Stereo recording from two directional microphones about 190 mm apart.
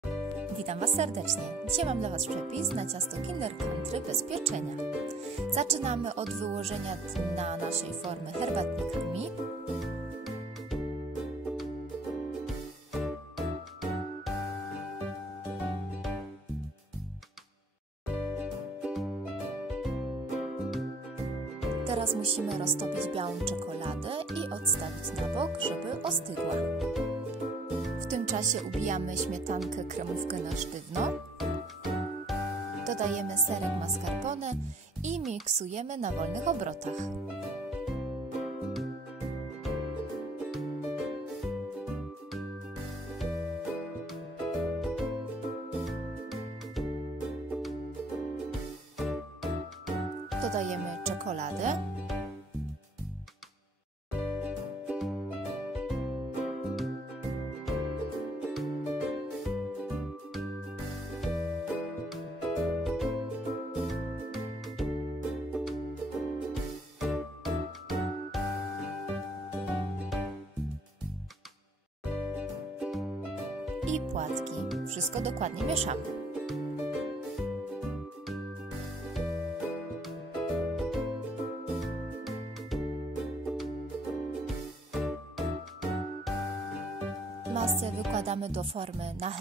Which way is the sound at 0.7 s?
35° right (ahead or behind).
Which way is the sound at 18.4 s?
5° right (ahead or behind).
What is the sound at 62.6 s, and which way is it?
Music, centre (ahead or behind).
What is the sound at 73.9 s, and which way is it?
Speech, 40° right (ahead or behind).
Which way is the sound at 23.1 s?
30° right (ahead or behind).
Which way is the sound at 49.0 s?
Centre (ahead or behind).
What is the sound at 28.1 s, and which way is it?
Speech, 40° right (ahead or behind).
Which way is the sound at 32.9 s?
40° right (ahead or behind).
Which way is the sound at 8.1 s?
30° right (ahead or behind).